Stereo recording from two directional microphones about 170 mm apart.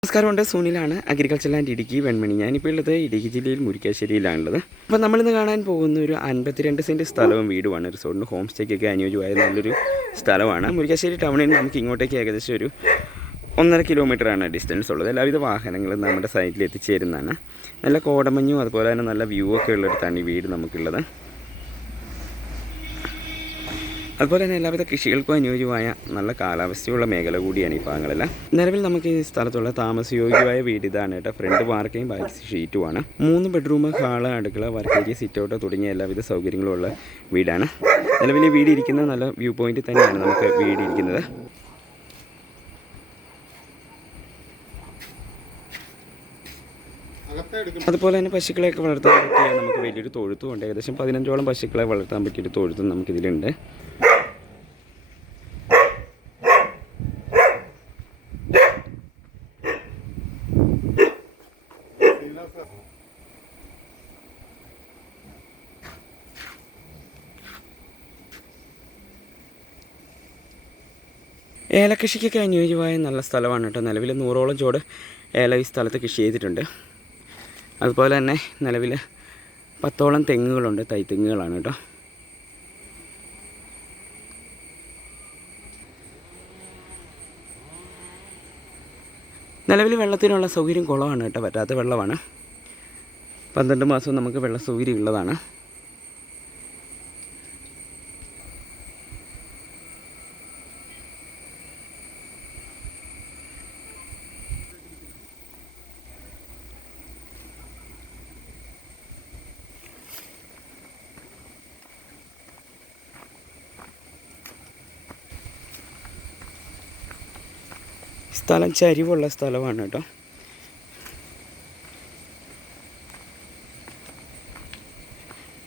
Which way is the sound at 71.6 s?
Centre (ahead or behind).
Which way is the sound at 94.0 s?
Centre (ahead or behind).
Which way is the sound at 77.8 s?
5° right (ahead or behind).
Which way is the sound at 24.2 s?
15° right (ahead or behind).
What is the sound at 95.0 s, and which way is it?
A man's voice, 15° right (ahead or behind).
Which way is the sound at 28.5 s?
Centre (ahead or behind).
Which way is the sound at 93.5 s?
15° right (ahead or behind).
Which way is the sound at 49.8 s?
Centre (ahead or behind).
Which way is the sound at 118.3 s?
5° right (ahead or behind).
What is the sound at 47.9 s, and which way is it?
Speech, centre (ahead or behind).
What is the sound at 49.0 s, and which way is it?
Speech, 25° left (ahead or behind).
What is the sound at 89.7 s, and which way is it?
A man's voice, 10° right (ahead or behind).